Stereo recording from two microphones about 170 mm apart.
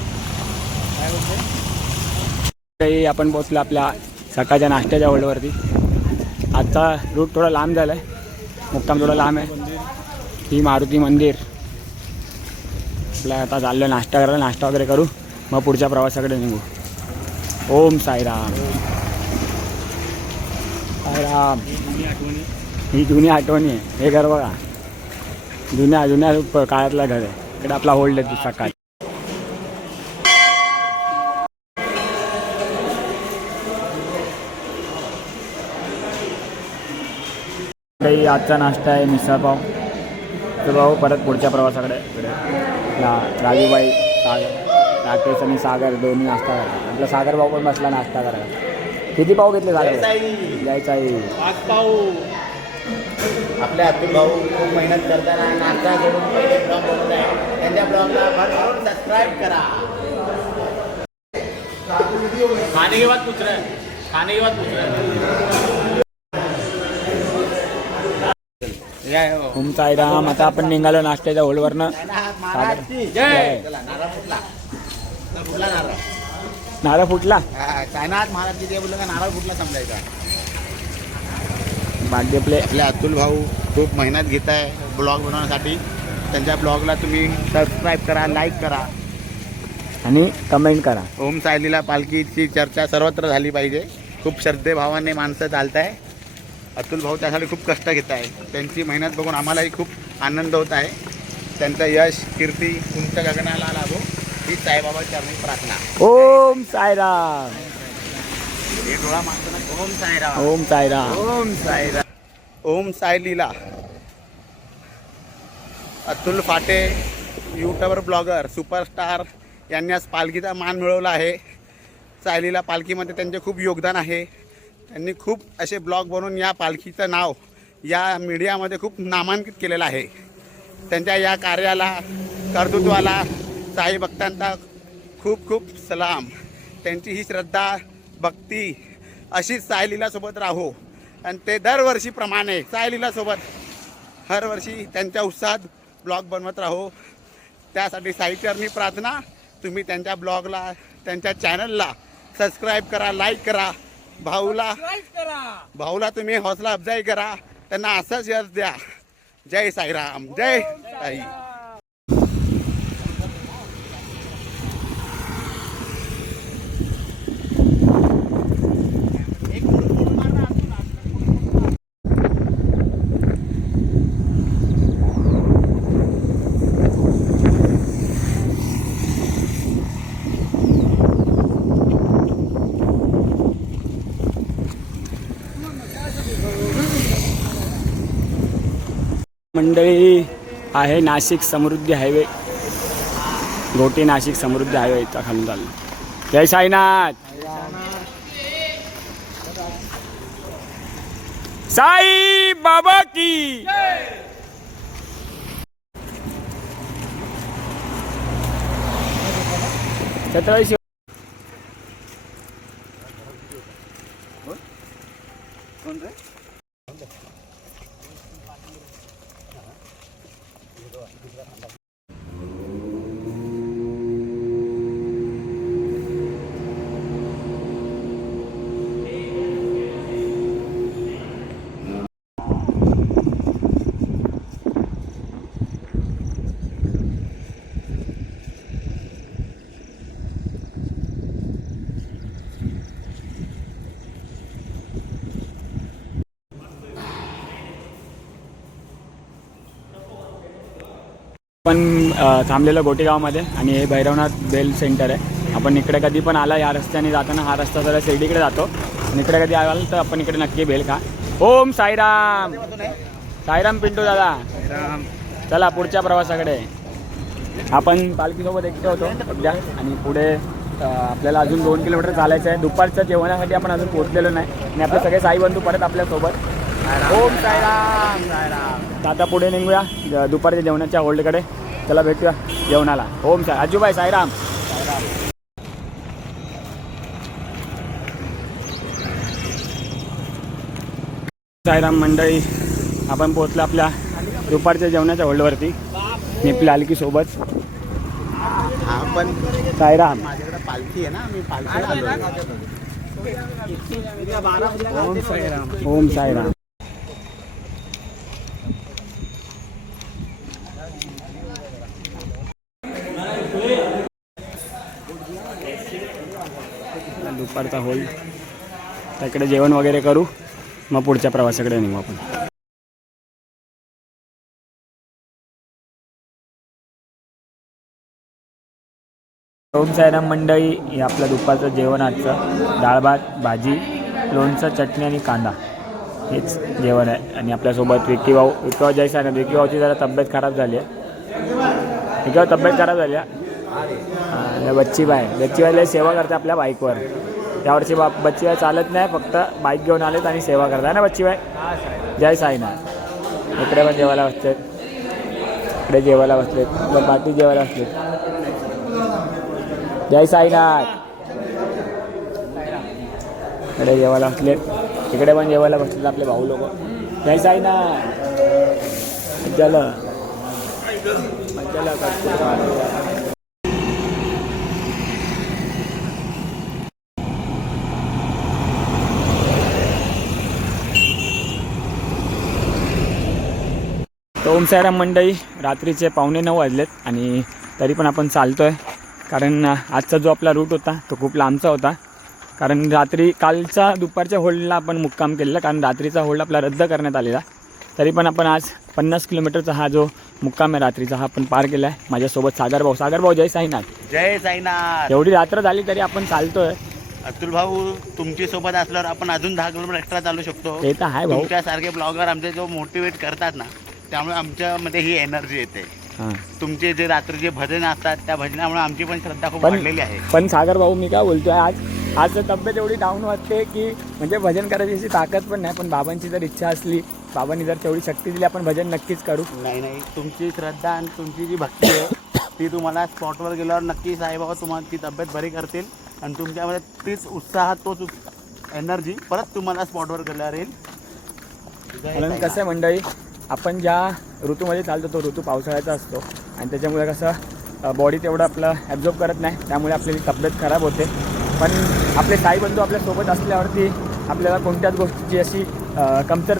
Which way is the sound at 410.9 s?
Centre (ahead or behind).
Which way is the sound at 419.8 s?
20° right (ahead or behind).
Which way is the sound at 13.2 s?
5° left (ahead or behind).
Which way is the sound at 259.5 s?
Centre (ahead or behind).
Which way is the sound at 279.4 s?
10° left (ahead or behind).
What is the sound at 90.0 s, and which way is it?
Speech, 20° right (ahead or behind).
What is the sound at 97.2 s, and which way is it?
A man's voice, 15° right (ahead or behind).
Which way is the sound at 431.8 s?
35° left (ahead or behind).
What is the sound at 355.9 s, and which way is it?
A man's voice, 10° left (ahead or behind).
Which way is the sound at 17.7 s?
5° left (ahead or behind).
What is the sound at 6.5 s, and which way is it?
Speech, centre (ahead or behind).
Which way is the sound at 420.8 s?
40° left (ahead or behind).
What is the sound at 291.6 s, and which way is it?
Speech, centre (ahead or behind).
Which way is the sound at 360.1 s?
25° left (ahead or behind).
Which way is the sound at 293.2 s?
20° left (ahead or behind).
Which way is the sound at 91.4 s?
15° right (ahead or behind).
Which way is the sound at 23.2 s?
10° right (ahead or behind).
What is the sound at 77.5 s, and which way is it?
Speech, 20° right (ahead or behind).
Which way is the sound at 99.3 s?
10° left (ahead or behind).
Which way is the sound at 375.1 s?
80° right.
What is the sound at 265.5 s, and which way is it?
Speech, centre (ahead or behind).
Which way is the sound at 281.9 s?
20° left (ahead or behind).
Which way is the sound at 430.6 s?
5° right (ahead or behind).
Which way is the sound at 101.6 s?
15° right (ahead or behind).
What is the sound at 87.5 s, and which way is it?
Speech, 10° right (ahead or behind).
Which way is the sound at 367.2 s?
35° right (ahead or behind).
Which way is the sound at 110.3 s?
10° right (ahead or behind).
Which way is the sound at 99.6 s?
15° right (ahead or behind).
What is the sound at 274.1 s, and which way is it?
Speech, 10° right (ahead or behind).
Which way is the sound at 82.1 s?
15° right (ahead or behind).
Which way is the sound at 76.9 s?
20° left (ahead or behind).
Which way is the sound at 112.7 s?
Centre (ahead or behind).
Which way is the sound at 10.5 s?
5° left (ahead or behind).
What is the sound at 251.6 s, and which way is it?
A man's voice, 5° left (ahead or behind).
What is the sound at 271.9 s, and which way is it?
Speech, 10° right (ahead or behind).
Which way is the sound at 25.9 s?
5° left (ahead or behind).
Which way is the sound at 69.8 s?
15° left (ahead or behind).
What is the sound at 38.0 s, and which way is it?
Speech, 15° left (ahead or behind).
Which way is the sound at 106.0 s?
15° right (ahead or behind).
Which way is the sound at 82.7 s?
65° right (ahead or behind).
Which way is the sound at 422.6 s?
20° right (ahead or behind).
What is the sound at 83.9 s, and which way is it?
Speech, 50° right (ahead or behind).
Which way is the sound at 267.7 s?
10° right (ahead or behind).